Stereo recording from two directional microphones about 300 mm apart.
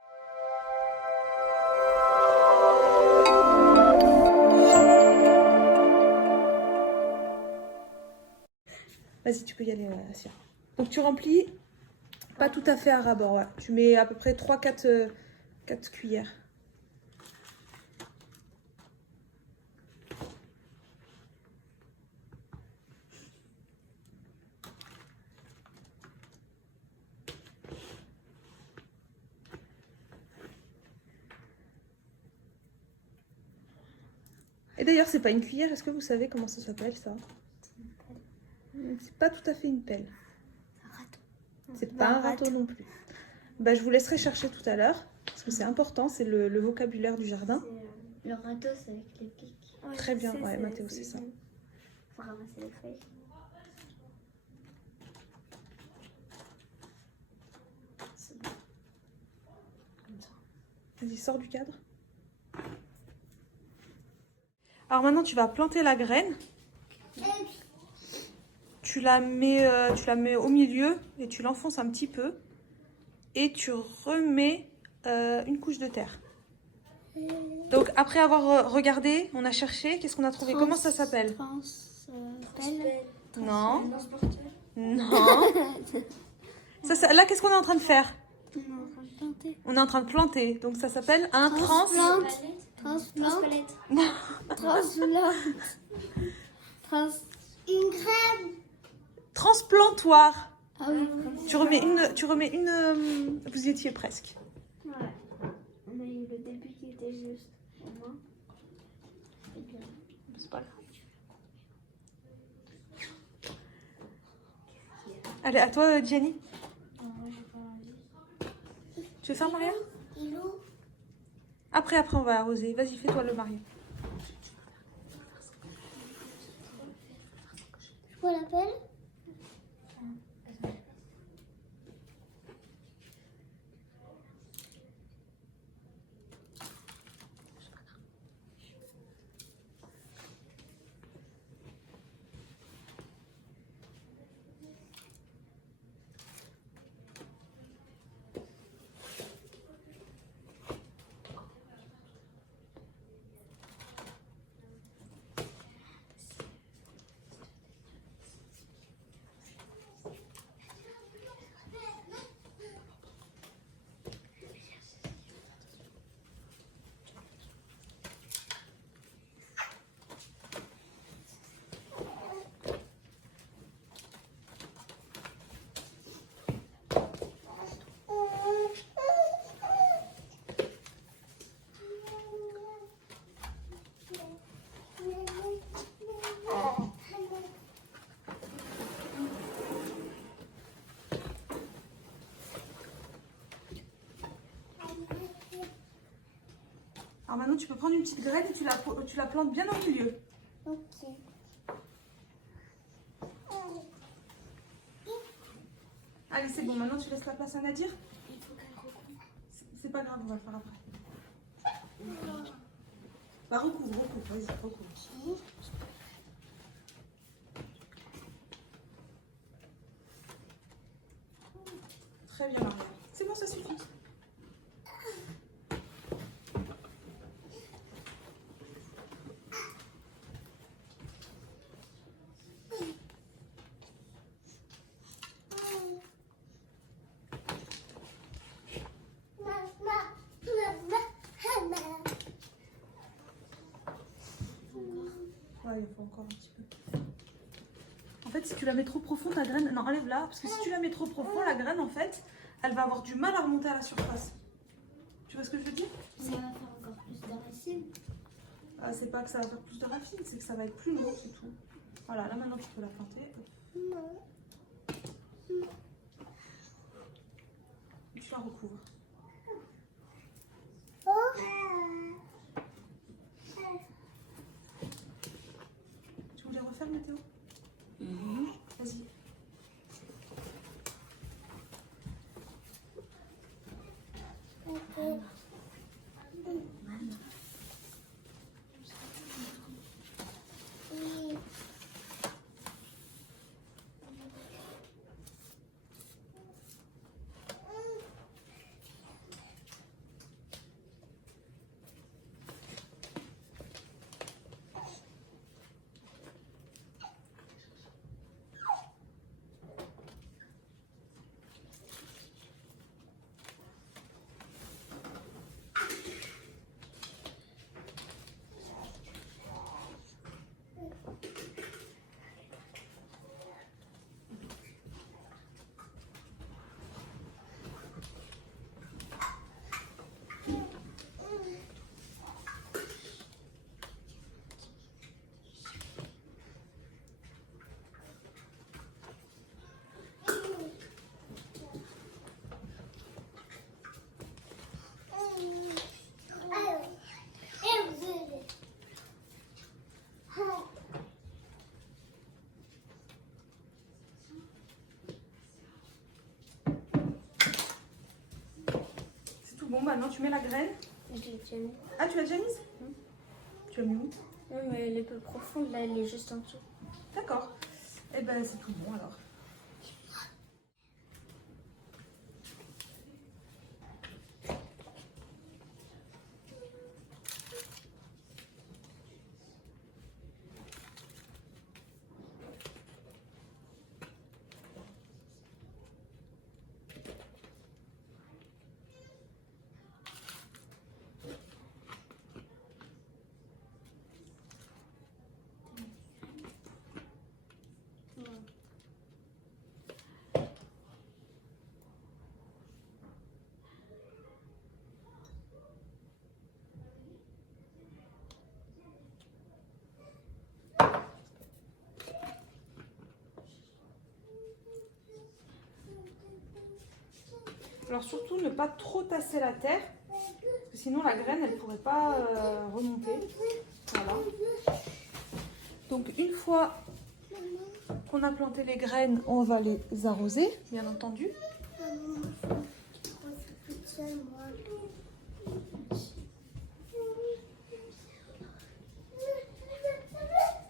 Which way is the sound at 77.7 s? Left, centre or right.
Centre.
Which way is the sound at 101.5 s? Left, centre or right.
Centre.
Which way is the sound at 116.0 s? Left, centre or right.
Centre.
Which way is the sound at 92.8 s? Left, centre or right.
Centre.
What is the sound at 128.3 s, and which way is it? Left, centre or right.
A woman's voice, centre.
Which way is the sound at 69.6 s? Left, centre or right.
Centre.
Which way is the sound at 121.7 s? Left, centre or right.
Centre.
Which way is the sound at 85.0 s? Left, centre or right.
Centre.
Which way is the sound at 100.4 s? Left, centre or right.
Centre.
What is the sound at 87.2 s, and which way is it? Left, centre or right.
A woman's voice, centre.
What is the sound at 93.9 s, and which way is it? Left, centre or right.
A woman's voice, centre.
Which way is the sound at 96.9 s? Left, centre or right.
Centre.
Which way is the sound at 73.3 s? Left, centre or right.
Centre.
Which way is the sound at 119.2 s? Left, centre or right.
Centre.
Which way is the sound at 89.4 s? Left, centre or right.
Centre.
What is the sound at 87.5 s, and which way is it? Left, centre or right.
A woman's voice, left.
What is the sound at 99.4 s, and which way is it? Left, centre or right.
A woman's voice, centre.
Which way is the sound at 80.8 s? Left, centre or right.
Centre.